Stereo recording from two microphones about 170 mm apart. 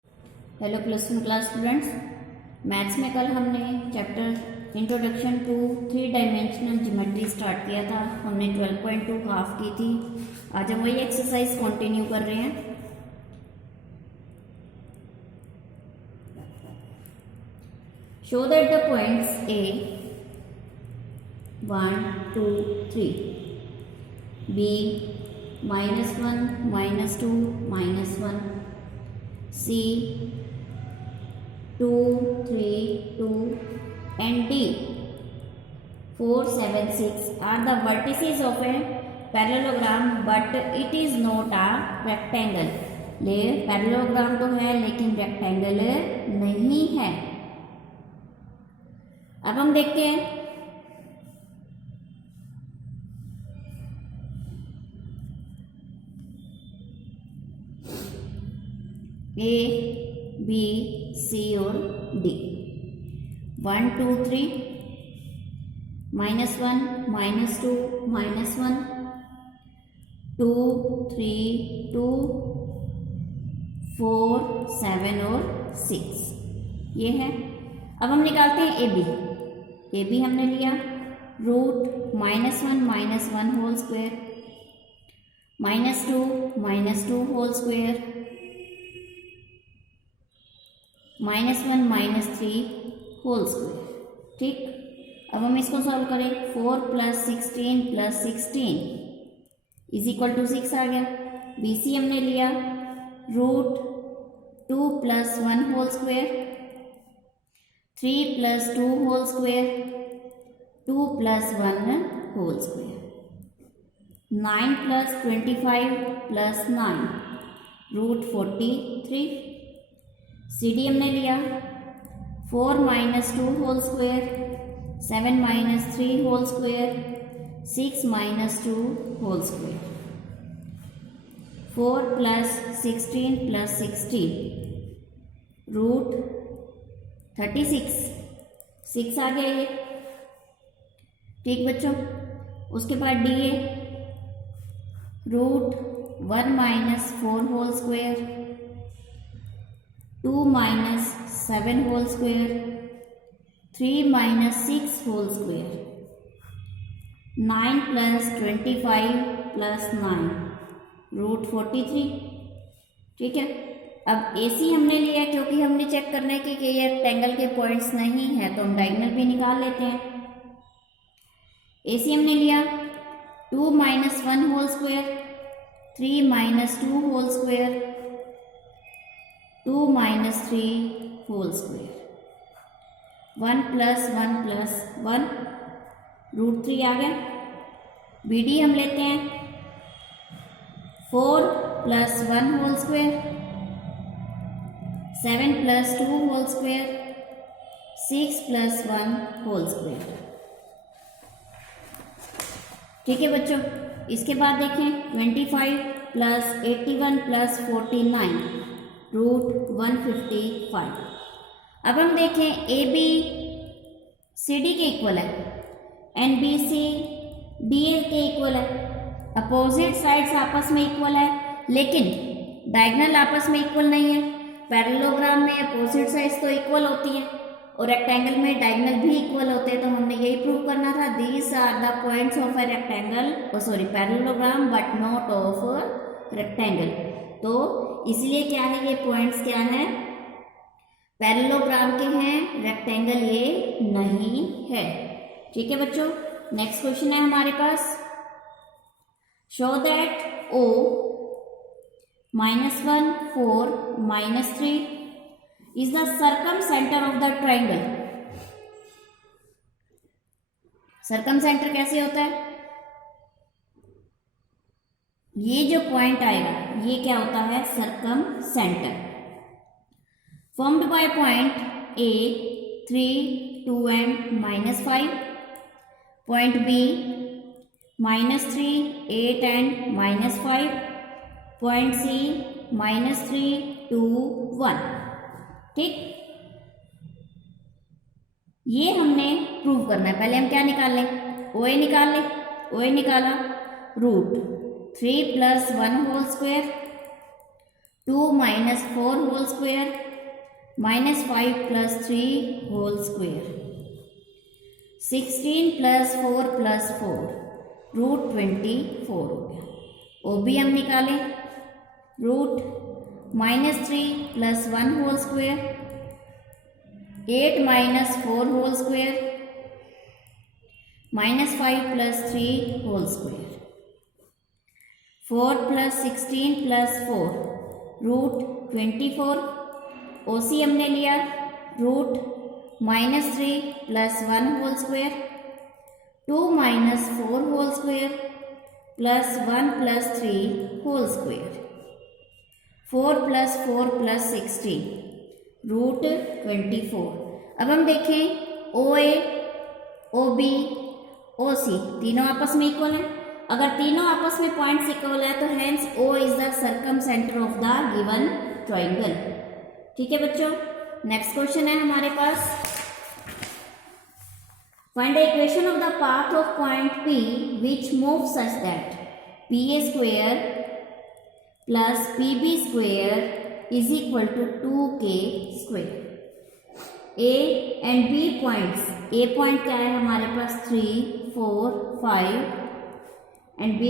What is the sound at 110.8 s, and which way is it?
A woman's voice, 35° left (ahead or behind).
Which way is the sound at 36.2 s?
25° left (ahead or behind).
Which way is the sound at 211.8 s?
45° left (ahead or behind).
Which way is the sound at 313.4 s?
45° left (ahead or behind).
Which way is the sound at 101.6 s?
30° left (ahead or behind).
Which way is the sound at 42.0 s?
25° left (ahead or behind).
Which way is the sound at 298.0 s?
40° left (ahead or behind).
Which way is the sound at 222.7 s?
45° left (ahead or behind).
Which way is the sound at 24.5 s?
30° left (ahead or behind).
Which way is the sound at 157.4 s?
30° left (ahead or behind).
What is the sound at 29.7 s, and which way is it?
A woman's voice, 30° left (ahead or behind).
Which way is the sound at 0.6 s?
30° left (ahead or behind).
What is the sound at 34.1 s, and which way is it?
A woman's voice, 35° left (ahead or behind).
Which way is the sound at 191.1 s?
30° left (ahead or behind).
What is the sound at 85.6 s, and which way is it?
A woman's voice, 35° left (ahead or behind).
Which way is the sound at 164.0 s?
30° left (ahead or behind).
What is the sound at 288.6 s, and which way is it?
A woman's voice, 35° left (ahead or behind).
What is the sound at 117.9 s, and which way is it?
A woman's voice, 35° left (ahead or behind).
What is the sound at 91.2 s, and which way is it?
A woman's voice, 35° left (ahead or behind).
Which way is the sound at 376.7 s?
20° left (ahead or behind).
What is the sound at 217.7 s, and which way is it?
A woman's voice, 30° left (ahead or behind).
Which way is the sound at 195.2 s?
35° left (ahead or behind).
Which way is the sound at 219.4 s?
40° left (ahead or behind).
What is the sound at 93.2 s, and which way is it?
A woman's voice, 35° left (ahead or behind).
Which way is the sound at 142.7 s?
30° left (ahead or behind).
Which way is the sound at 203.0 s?
40° left (ahead or behind).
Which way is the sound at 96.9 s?
35° left (ahead or behind).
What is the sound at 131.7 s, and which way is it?
A woman's voice, 30° left (ahead or behind).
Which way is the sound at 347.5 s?
50° left (ahead or behind).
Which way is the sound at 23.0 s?
25° left (ahead or behind).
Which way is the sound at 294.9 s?
40° left (ahead or behind).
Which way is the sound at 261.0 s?
40° left (ahead or behind).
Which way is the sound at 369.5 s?
30° left (ahead or behind).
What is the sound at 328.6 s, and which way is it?
A woman's voice, 35° left (ahead or behind).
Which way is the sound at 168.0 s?
45° left (ahead or behind).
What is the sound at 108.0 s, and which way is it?
A woman's voice, 35° left (ahead or behind).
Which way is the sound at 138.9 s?
30° left (ahead or behind).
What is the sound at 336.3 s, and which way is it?
A woman's voice, 40° left (ahead or behind).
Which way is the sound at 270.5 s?
30° left (ahead or behind).